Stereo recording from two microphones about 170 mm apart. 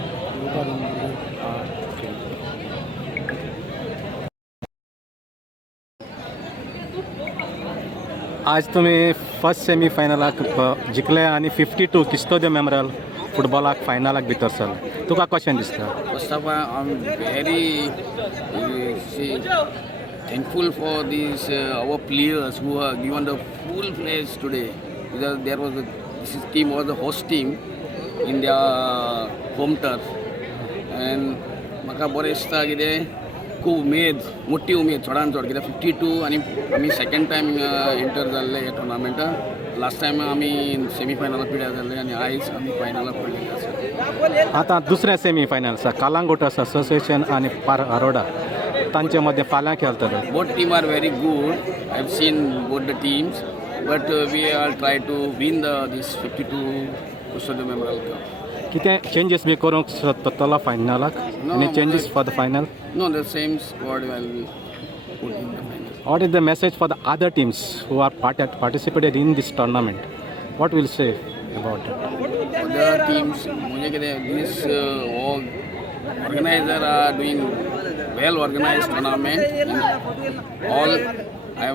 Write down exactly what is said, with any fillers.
आज तुम्ही first semi फायनलाक जिखले आनी फिफ्टी टू किस्तोद्यो मेमोरियल फुटबॉलाक फायनलाक भितर सर तुका कशें दिसता? First of all I am very thankful for these uh, our players who are given the full place today, because there was a, this team was the host team in their uh, home turf, and म्हाका बरें दिसता कितें खूब उमेद मोठी उमेद चडान चड कित्याक fifty to आनी आमी सेकेंड टायम एंटर जाल्ले ह्या टुर्नामेंटाक. लास्ट टायम आमी सेमी फायनलाक पिड्यार जाल्ले आनी आयज आमी फायनलाक पडलेले आसा. आतां दुसरें सेमी फायनल आसा कालांगुटर्स असोसिएशन आनी पारोडा तांचे मध्य फाल्यां खेळटले. Both team are very good. I have seen both the teams, but we are try to win the these fifty to कुस्टोदियो memorial cup. कितें चेंजीस बी करूंक सोदतलो फायनलाक? Any changes for the final? No, the same squad will put in the final. What is the message for the other teams who are participated in this tournament? What will say about that? Other teams म्हणजे कितें दीस organizer are doing well organized tournament in all. I have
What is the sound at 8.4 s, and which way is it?
Speech, 25° right (ahead or behind).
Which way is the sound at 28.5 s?
5° left (ahead or behind).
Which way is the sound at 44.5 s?
20° right (ahead or behind).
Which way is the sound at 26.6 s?
5° left (ahead or behind).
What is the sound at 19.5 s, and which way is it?
A man's voice, 25° left (ahead or behind).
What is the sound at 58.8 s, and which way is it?
Speech, 25° right (ahead or behind).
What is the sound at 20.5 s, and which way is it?
Speech, 5° left (ahead or behind).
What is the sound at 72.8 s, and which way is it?
A man's voice, 25° right (ahead or behind).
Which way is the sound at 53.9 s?
10° left (ahead or behind).